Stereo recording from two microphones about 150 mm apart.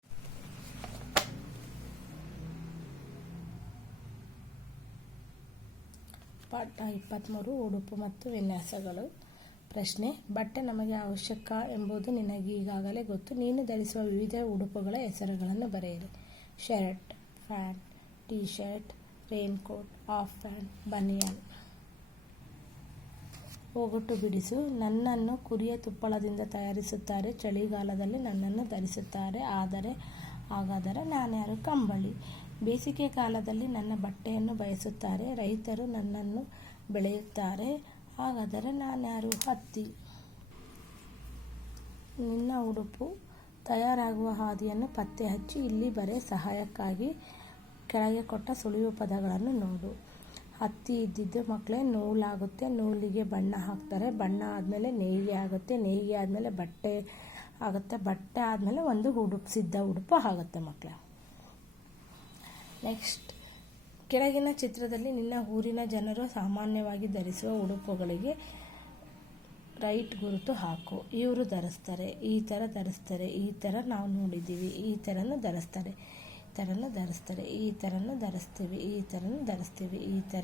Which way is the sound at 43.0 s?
25° left (ahead or behind).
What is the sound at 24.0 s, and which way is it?
A woman's voice, 25° left (ahead or behind).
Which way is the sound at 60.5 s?
20° left (ahead or behind).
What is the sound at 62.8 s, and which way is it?
A woman's voice, 20° left (ahead or behind).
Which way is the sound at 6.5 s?
30° left (ahead or behind).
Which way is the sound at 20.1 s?
30° left (ahead or behind).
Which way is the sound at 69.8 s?
20° left (ahead or behind).